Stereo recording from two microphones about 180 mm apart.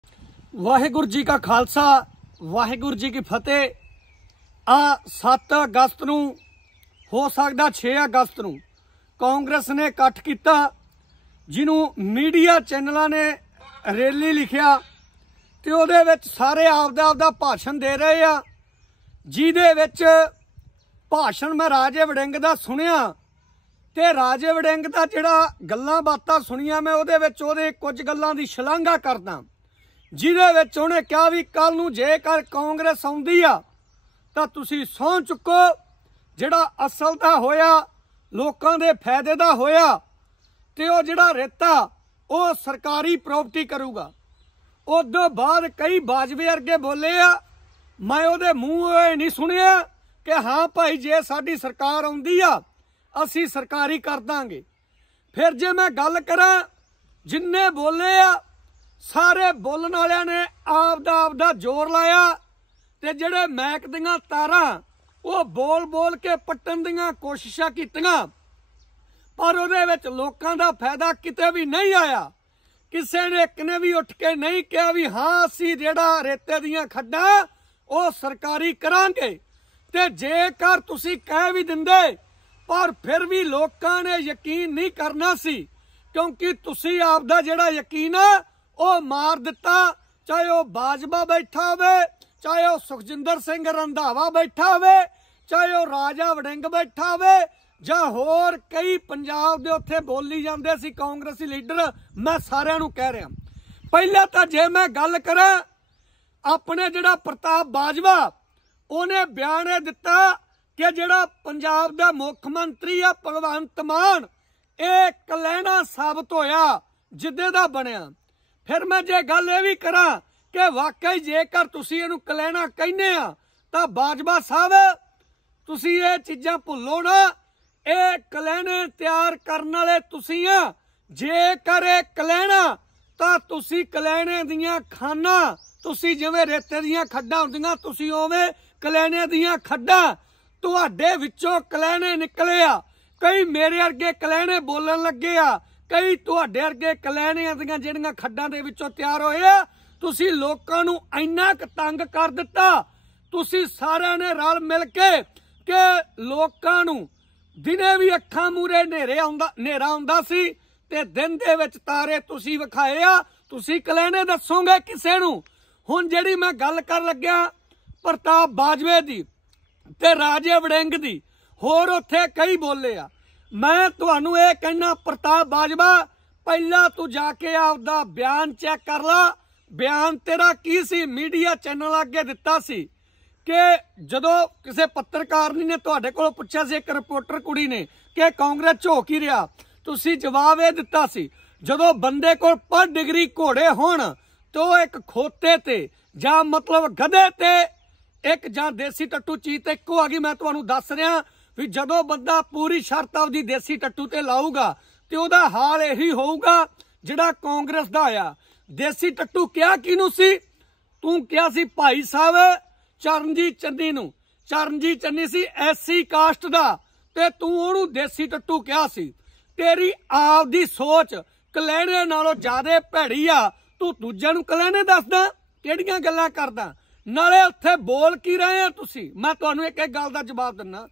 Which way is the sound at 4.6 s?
5° right (ahead or behind).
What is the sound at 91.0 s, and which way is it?
A man's voice, 5° right (ahead or behind).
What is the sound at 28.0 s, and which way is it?
A man's voice, 35° right (ahead or behind).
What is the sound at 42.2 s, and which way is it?
A man's voice, 5° right (ahead or behind).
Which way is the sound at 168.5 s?
5° right (ahead or behind).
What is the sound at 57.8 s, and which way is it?
A man's voice, centre (ahead or behind).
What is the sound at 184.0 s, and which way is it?
A man's voice, 5° right (ahead or behind).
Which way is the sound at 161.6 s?
Centre (ahead or behind).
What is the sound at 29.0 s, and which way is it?
A man's voice, 5° right (ahead or behind).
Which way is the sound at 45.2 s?
35° right (ahead or behind).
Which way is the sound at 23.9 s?
5° right (ahead or behind).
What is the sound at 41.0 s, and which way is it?
A man's voice, 35° right (ahead or behind).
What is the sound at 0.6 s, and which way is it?
Speech, 5° right (ahead or behind).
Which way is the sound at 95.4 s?
5° right (ahead or behind).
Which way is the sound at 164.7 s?
35° right (ahead or behind).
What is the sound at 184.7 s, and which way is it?
A man's voice, 5° right (ahead or behind).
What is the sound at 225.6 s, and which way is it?
A man's voice, 5° right (ahead or behind).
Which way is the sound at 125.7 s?
5° right (ahead or behind).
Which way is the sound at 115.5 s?
5° right (ahead or behind).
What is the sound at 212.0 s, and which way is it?
A man's voice, 10° right (ahead or behind).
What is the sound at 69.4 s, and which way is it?
A man's voice, 5° right (ahead or behind).